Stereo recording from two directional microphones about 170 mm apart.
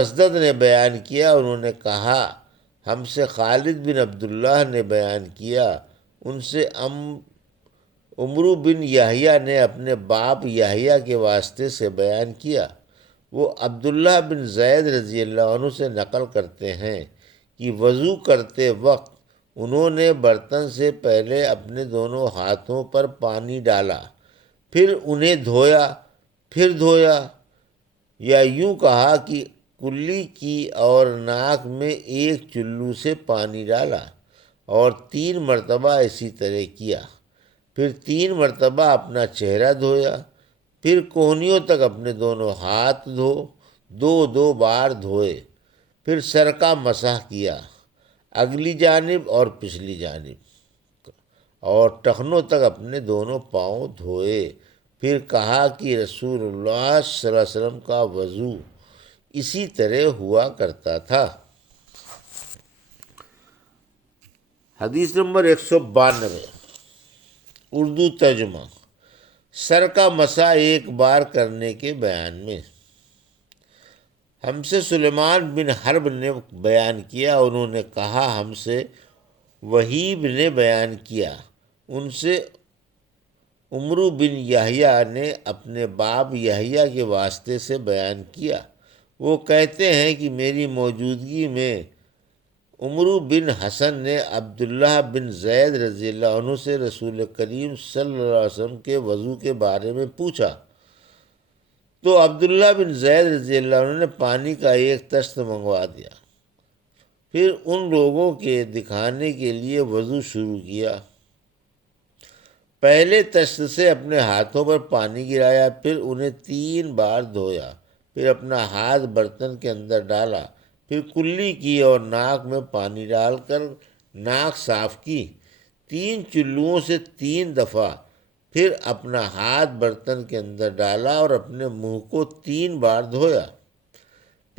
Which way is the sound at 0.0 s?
30° right (ahead or behind).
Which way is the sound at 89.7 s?
30° right (ahead or behind).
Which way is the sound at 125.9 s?
35° right (ahead or behind).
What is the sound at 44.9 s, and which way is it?
Speech, 30° right (ahead or behind).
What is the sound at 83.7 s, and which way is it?
Speech, 30° right (ahead or behind).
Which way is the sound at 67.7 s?
30° right (ahead or behind).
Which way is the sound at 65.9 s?
35° right (ahead or behind).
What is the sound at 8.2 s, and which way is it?
A man's voice, 25° right (ahead or behind).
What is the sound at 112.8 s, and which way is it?
A man's voice, 35° right (ahead or behind).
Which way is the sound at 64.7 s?
10° right (ahead or behind).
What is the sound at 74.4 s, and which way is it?
Speech, 30° right (ahead or behind).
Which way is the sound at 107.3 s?
30° right (ahead or behind).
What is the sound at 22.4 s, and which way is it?
A man's voice, 25° right (ahead or behind).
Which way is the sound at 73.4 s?
30° right (ahead or behind).